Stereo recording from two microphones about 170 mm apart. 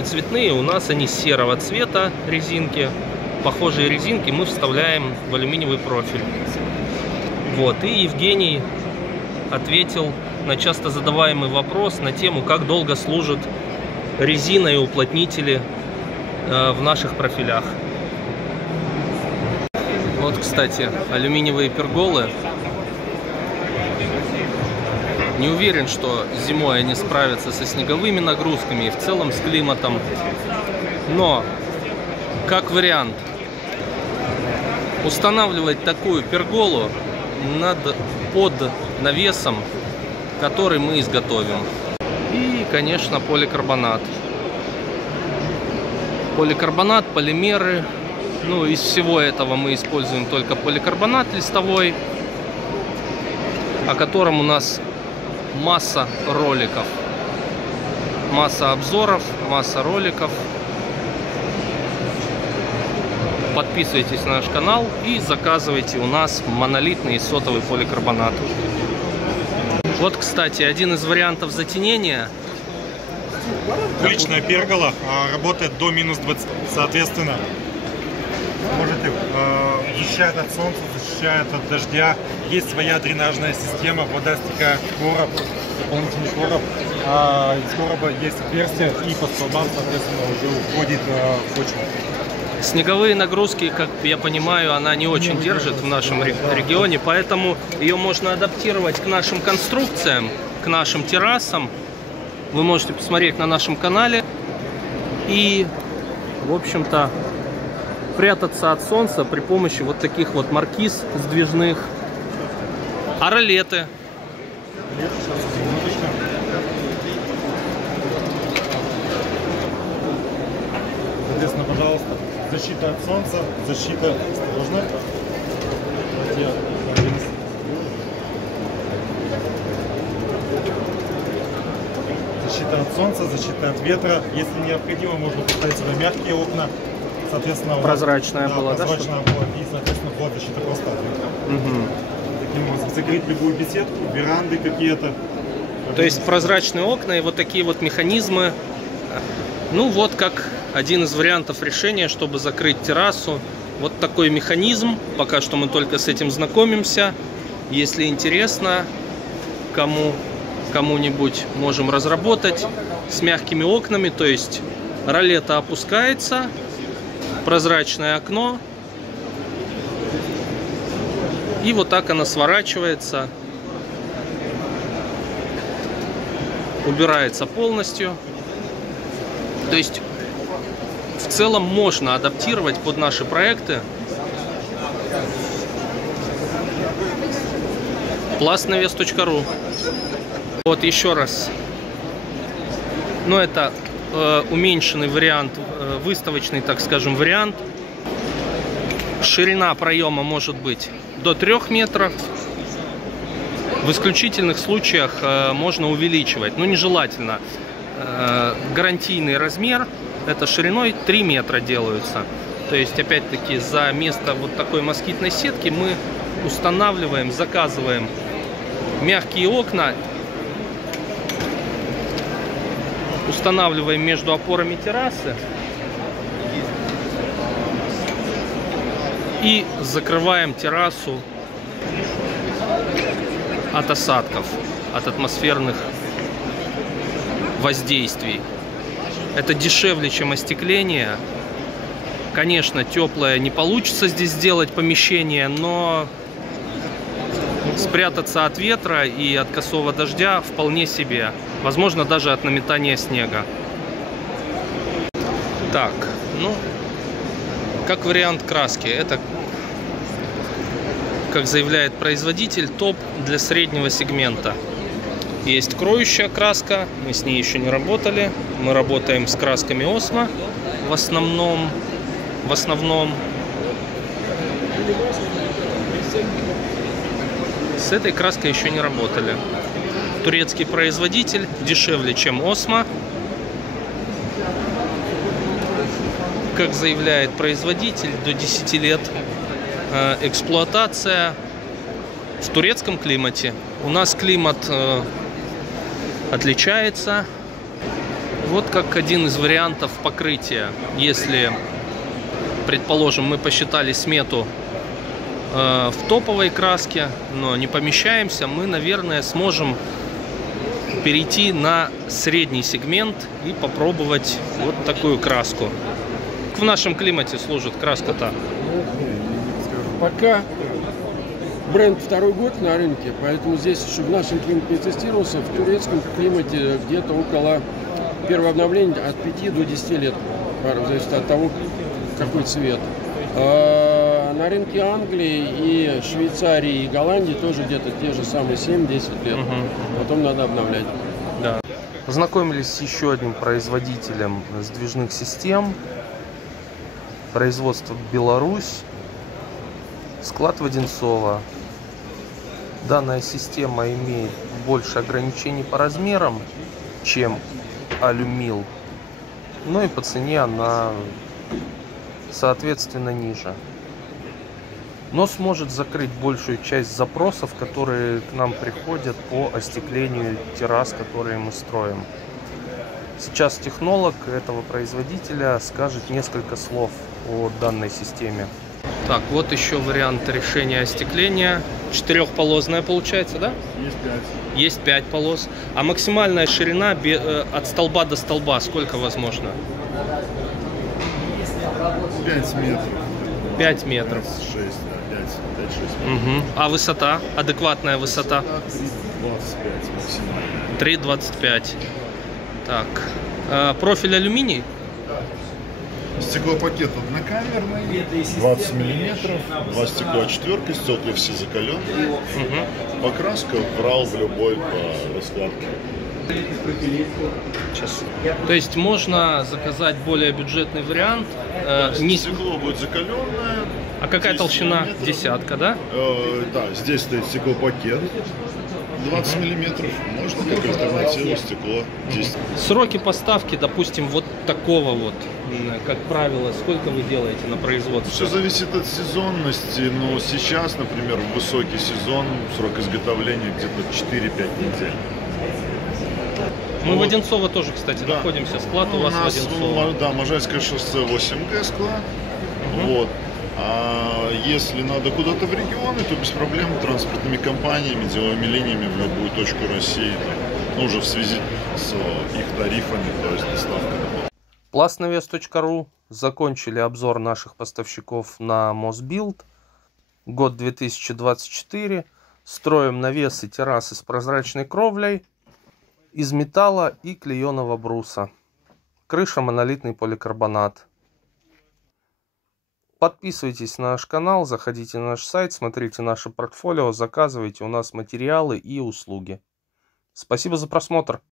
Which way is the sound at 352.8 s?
20° left (ahead or behind).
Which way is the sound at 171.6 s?
Centre (ahead or behind).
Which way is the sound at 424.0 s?
20° left (ahead or behind).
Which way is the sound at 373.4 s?
15° left (ahead or behind).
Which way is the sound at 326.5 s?
55° left (ahead or behind).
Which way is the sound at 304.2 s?
10° right (ahead or behind).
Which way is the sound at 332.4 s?
55° left (ahead or behind).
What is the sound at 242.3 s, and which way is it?
Speech, 5° right (ahead or behind).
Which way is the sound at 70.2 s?
10° right (ahead or behind).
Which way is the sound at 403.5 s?
10° right (ahead or behind).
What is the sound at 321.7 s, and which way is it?
Speech, 60° left (ahead or behind).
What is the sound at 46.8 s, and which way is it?
Speech, centre (ahead or behind).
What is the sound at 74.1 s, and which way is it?
Speech, 65° right (ahead or behind).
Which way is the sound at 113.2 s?
5° left (ahead or behind).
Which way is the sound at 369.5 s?
20° left (ahead or behind).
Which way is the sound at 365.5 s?
15° left (ahead or behind).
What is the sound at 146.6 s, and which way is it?
Speech, 10° right (ahead or behind).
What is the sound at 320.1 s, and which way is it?
Speech, 45° left (ahead or behind).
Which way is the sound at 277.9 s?
10° right (ahead or behind).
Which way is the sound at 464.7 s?
15° left (ahead or behind).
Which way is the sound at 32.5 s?
5° right (ahead or behind).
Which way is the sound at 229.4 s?
Centre (ahead or behind).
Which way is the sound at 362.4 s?
20° left (ahead or behind).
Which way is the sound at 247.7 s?
5° right (ahead or behind).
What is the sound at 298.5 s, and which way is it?
Speech, 10° right (ahead or behind).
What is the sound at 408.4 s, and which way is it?
Speech, 65° right (ahead or behind).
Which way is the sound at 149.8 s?
5° right (ahead or behind).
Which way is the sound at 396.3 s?
5° right (ahead or behind).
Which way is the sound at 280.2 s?
5° right (ahead or behind).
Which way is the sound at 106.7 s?
5° right (ahead or behind).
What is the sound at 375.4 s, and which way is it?
Speech, 20° left (ahead or behind).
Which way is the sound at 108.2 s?
10° right (ahead or behind).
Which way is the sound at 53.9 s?
5° left (ahead or behind).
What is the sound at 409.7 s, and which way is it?
Speech, 90° right.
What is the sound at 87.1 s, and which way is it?
Speech, 25° right (ahead or behind).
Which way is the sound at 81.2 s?
65° right (ahead or behind).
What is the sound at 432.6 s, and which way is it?
Speech, 20° left (ahead or behind).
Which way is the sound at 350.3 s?
20° left (ahead or behind).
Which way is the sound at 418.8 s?
25° left (ahead or behind).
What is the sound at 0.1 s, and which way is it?
Speech, centre (ahead or behind).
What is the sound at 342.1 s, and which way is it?
Speech, 20° left (ahead or behind).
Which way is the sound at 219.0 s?
Centre (ahead or behind).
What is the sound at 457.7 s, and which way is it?
Speech, 45° right (ahead or behind).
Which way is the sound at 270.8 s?
10° right (ahead or behind).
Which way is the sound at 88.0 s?
55° right (ahead or behind).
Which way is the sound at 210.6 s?
10° right (ahead or behind).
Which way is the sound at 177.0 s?
Centre (ahead or behind).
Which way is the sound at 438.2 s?
20° right (ahead or behind).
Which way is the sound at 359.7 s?
20° left (ahead or behind).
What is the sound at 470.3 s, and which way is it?
Speech, 15° left (ahead or behind).